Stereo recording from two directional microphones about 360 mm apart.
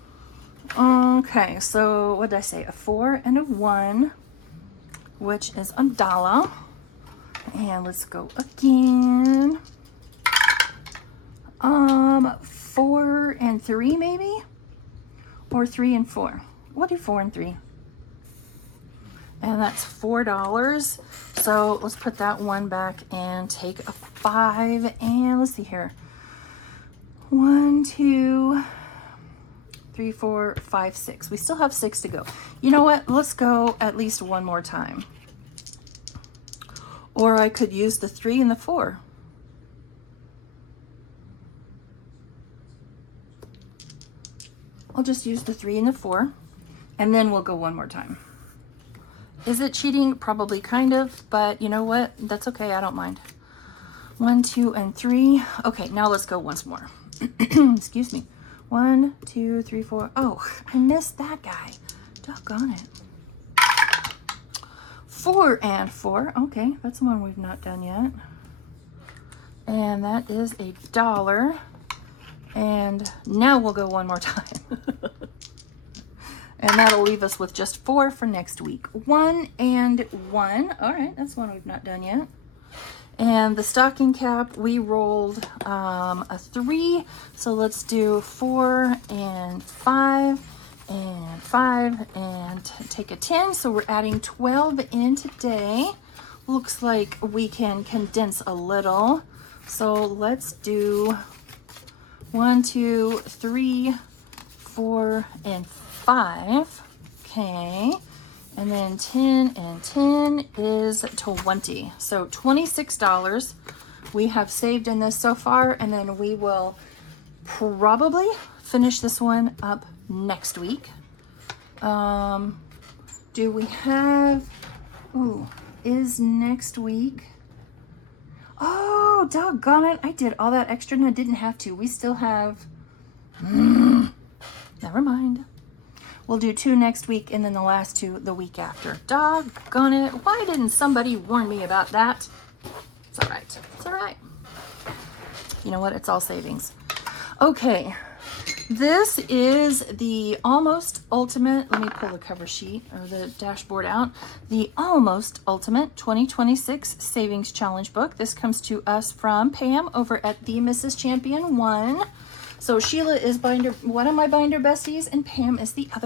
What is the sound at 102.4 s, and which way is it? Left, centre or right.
Speech, centre.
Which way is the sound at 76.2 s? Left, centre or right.
Centre.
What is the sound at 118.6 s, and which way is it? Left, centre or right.
Speech, centre.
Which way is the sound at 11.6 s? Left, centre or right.
Left.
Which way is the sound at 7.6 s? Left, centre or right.
Left.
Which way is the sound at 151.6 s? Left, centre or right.
Centre.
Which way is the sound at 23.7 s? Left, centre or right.
Centre.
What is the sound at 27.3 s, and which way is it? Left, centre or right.
Speech, centre.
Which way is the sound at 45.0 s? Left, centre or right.
Left.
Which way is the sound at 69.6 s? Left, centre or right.
Centre.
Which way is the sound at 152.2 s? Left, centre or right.
Centre.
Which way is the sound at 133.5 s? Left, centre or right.
Left.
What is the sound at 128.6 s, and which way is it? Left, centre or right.
Speech, left.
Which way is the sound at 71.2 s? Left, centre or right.
Centre.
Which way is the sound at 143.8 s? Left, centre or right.
Centre.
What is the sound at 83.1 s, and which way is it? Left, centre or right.
Speech, centre.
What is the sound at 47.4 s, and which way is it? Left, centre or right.
Speech, left.